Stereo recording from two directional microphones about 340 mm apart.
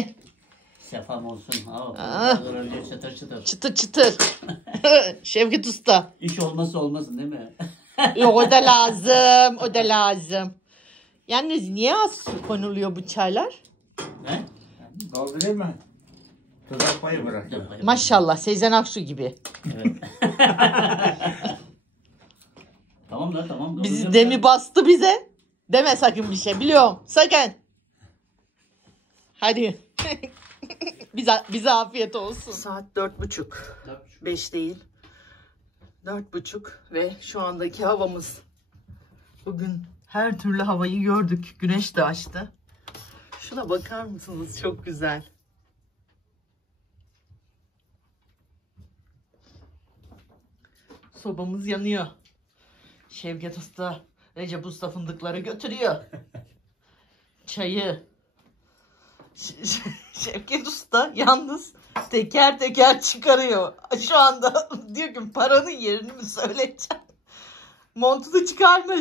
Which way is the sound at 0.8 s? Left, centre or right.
Centre.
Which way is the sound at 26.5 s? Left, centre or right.
Centre.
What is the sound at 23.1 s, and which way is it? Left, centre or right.
Speech, centre.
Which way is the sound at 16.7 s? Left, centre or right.
Centre.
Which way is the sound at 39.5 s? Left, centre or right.
Centre.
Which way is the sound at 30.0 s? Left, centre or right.
Centre.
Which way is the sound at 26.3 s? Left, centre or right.
Right.